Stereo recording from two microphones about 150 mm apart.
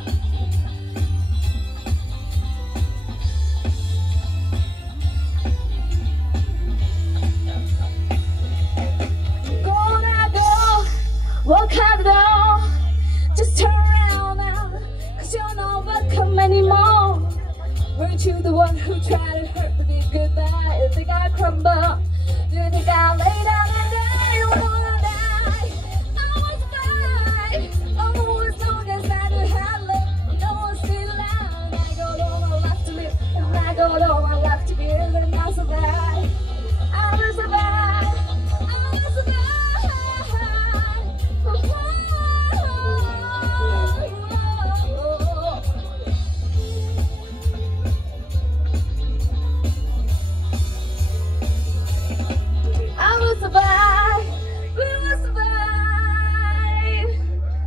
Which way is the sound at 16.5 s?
35° right (ahead or behind).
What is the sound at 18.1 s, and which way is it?
Music, 35° left (ahead or behind).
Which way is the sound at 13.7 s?
35° right (ahead or behind).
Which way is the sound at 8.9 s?
40° right (ahead or behind).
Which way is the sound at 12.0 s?
45° right (ahead or behind).